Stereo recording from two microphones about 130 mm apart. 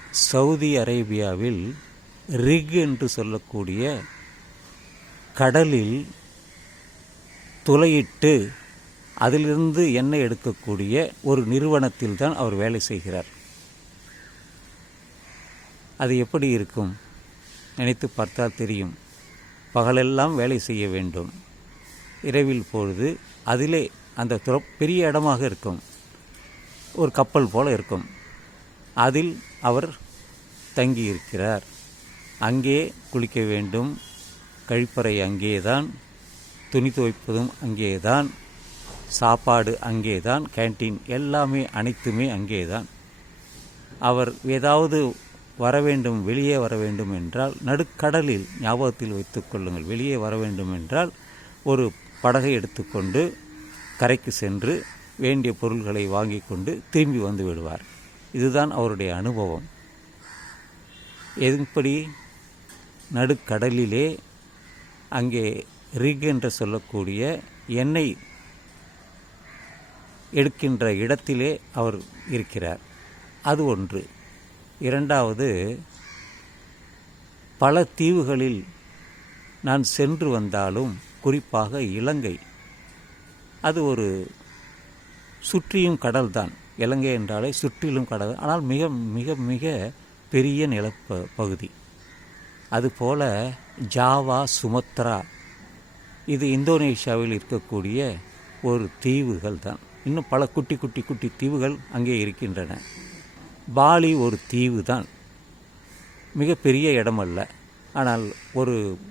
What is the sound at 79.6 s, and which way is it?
Speech, 15° right (ahead or behind).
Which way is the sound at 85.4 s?
15° right (ahead or behind).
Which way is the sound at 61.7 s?
15° right (ahead or behind).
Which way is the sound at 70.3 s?
15° right (ahead or behind).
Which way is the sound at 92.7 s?
15° right (ahead or behind).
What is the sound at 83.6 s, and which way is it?
Speech, 15° right (ahead or behind).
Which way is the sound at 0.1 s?
10° right (ahead or behind).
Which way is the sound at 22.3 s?
15° right (ahead or behind).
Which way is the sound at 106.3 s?
15° right (ahead or behind).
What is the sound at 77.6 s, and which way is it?
Speech, 15° right (ahead or behind).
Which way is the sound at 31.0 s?
15° right (ahead or behind).